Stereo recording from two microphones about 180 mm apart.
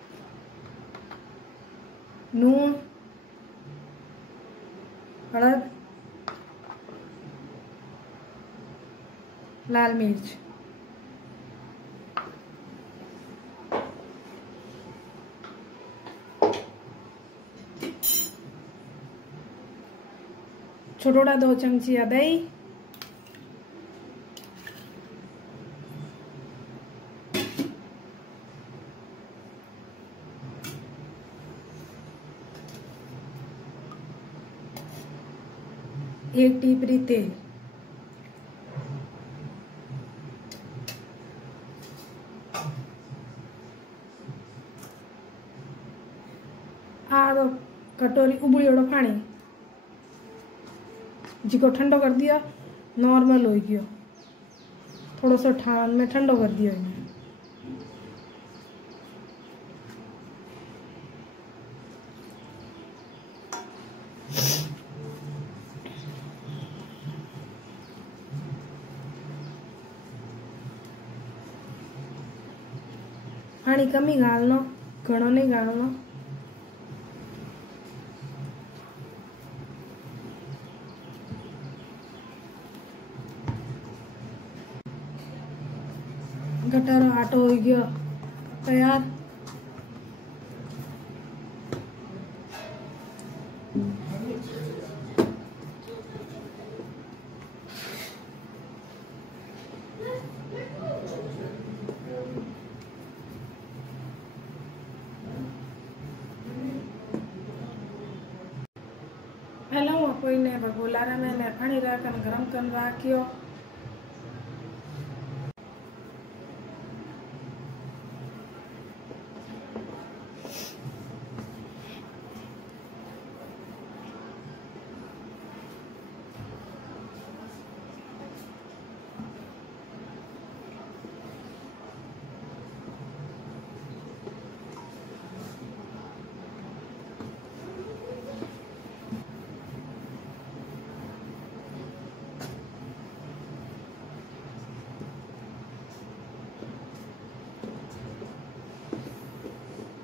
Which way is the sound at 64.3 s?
35° left (ahead or behind).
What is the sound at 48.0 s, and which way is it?
A woman's voice, 45° left (ahead or behind).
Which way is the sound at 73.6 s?
45° left (ahead or behind).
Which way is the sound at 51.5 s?
40° left (ahead or behind).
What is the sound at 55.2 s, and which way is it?
A woman's voice, 40° left (ahead or behind).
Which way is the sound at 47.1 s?
50° left (ahead or behind).